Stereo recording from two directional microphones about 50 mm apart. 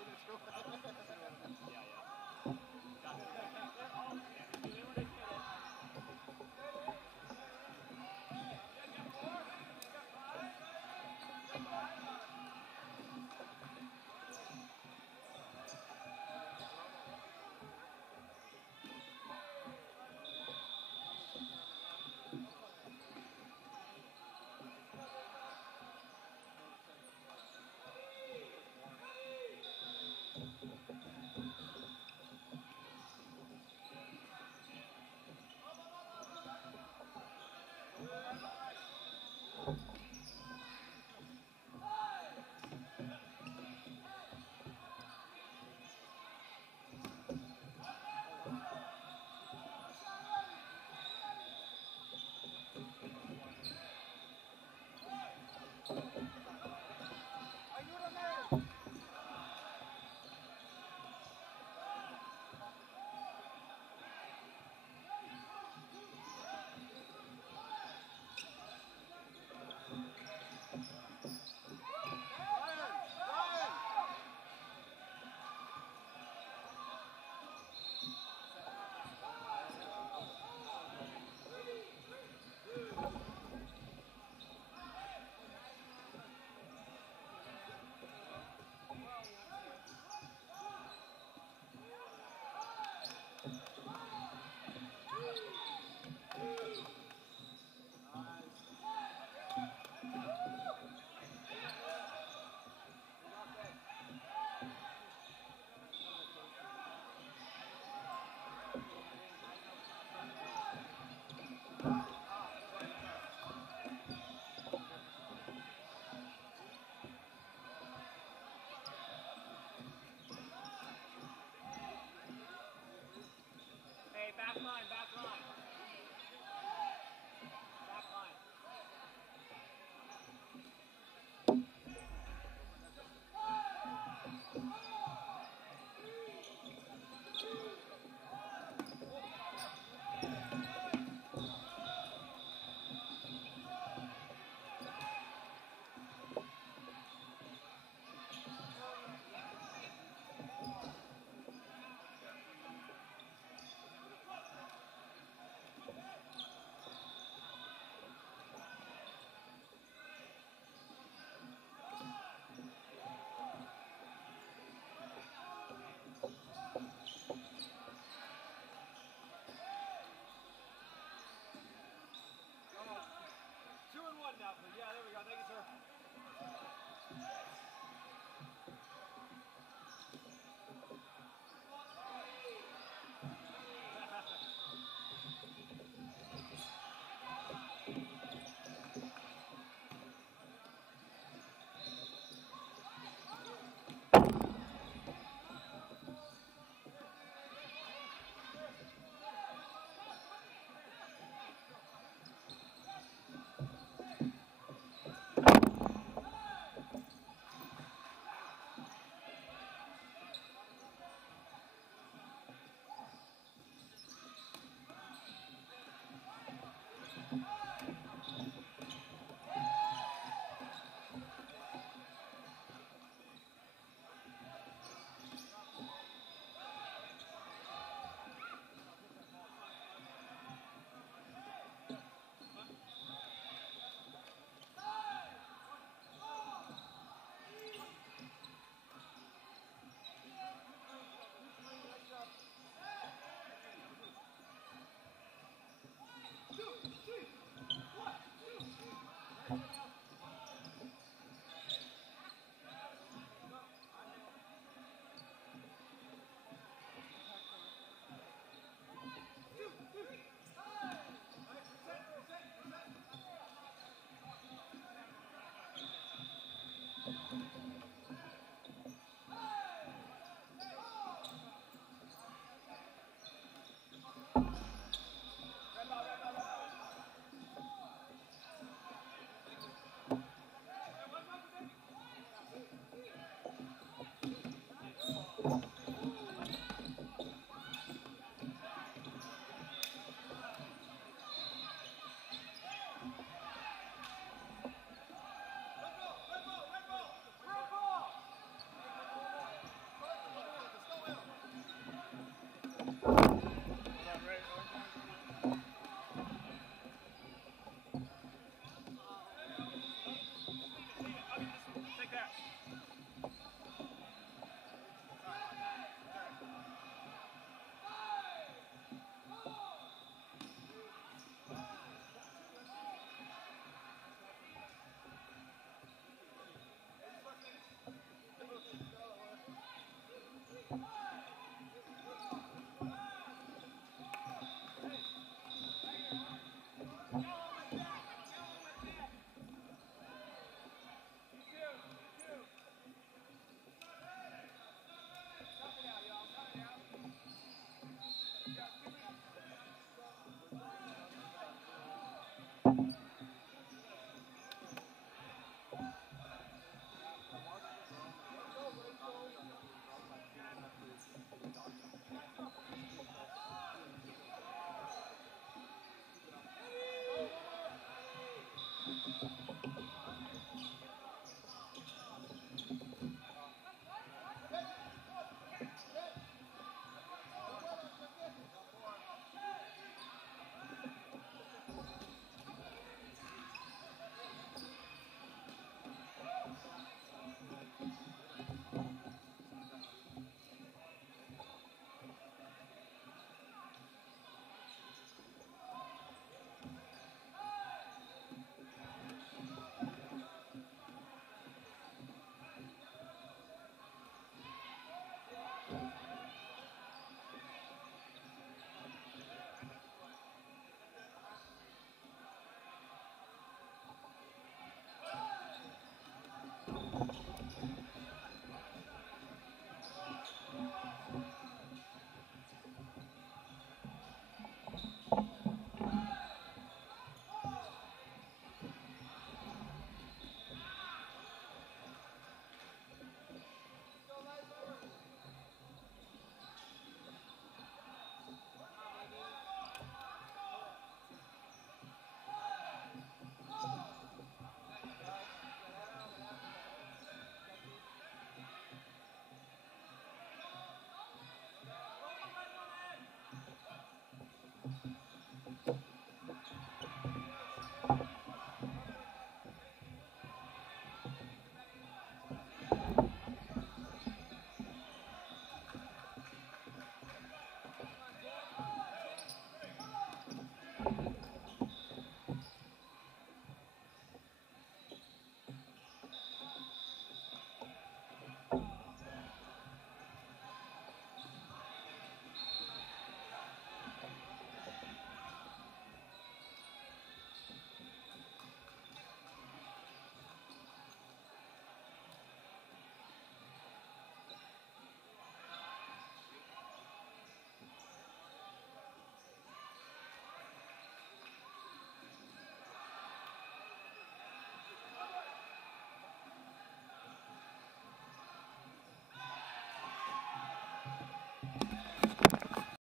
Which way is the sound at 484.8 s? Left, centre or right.
Centre.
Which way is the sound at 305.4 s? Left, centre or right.
Left.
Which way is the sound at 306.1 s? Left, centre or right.
Centre.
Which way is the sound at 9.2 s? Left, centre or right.
Centre.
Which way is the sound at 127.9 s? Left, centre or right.
Centre.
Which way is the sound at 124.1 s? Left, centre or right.
Centre.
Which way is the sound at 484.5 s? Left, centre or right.
Left.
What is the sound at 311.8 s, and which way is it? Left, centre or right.
Music, left.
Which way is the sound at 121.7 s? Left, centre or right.
Left.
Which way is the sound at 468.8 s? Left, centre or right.
Centre.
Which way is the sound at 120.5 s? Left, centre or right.
Centre.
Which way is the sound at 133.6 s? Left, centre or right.
Centre.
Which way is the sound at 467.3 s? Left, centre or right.
Centre.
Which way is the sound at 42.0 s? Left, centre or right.
Centre.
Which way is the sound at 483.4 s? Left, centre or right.
Centre.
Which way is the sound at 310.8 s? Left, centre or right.
Left.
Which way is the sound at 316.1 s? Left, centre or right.
Centre.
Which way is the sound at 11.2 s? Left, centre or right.
Centre.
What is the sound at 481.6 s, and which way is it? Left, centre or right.
Basketball bounce, centre.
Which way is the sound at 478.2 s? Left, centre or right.
Centre.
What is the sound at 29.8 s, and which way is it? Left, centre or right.
Music, right.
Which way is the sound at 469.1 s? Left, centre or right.
Right.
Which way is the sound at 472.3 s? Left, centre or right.
Centre.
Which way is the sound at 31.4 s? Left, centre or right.
Centre.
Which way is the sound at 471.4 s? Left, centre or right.
Left.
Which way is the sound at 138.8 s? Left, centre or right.
Left.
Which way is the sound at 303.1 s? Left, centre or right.
Right.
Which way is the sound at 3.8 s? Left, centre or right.
Centre.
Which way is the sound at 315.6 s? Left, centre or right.
Centre.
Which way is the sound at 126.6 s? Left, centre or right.
Left.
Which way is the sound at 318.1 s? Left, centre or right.
Centre.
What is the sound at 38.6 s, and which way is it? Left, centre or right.
Basketball bounce, centre.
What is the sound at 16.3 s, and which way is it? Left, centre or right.
Basketball bounce, centre.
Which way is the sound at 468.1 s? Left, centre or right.
Centre.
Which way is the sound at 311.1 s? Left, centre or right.
Centre.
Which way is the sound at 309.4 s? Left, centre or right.
Centre.